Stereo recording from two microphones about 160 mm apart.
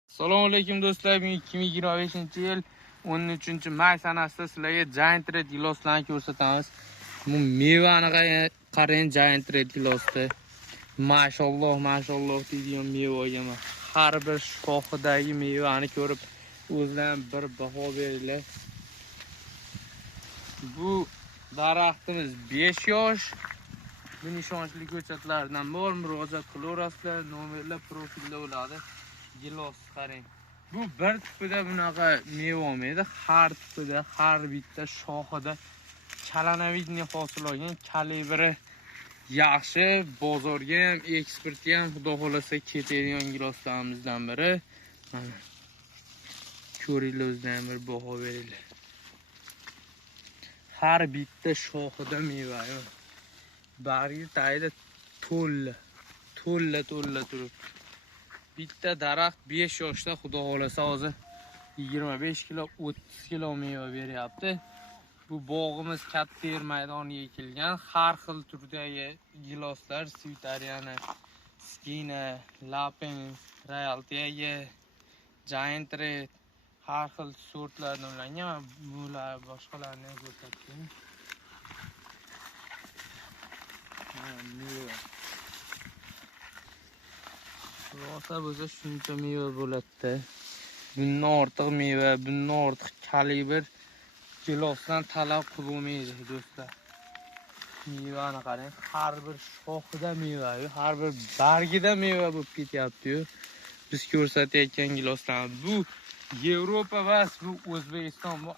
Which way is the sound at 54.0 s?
80° right.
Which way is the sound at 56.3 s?
90° right.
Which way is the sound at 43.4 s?
50° right (ahead or behind).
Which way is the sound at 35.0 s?
20° right (ahead or behind).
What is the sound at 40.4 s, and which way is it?
Speech, 80° right.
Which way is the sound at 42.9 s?
65° right (ahead or behind).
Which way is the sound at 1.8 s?
10° right (ahead or behind).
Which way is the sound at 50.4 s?
65° right (ahead or behind).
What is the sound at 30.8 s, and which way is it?
Speech, 75° right (ahead or behind).